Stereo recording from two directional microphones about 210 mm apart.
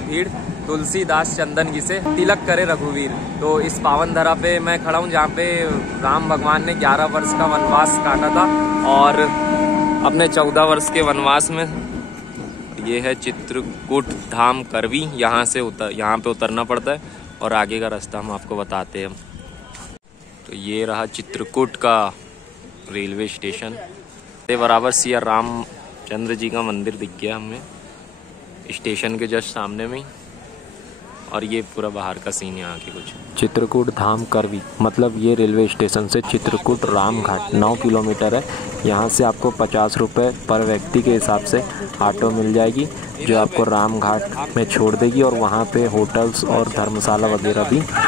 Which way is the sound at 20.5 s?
5° right (ahead or behind).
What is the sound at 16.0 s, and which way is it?
Speech, centre (ahead or behind).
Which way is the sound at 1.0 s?
10° right (ahead or behind).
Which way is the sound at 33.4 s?
25° left (ahead or behind).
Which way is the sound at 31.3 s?
Centre (ahead or behind).